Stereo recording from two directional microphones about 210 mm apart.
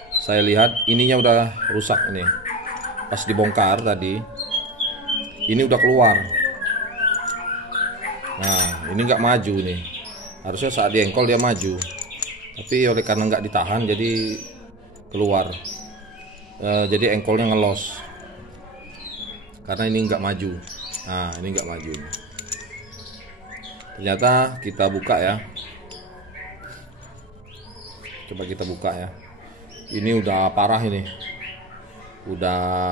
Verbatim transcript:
Saya lihat ininya udah rusak ini. Pas dibongkar tadi, ini udah keluar. Nah, ini nggak maju nih. Harusnya saat diengkol dia maju, tapi oleh karena nggak ditahan jadi keluar. E, jadi engkolnya ngelos karena ini nggak maju. Nah, ini nggak maju. Ternyata kita buka ya. Coba kita buka ya. Ini udah parah ini. Udah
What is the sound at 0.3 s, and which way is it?
Speech, 40° right (ahead or behind).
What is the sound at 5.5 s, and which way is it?
Speech, 40° right (ahead or behind).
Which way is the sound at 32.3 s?
35° right (ahead or behind).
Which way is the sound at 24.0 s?
40° right (ahead or behind).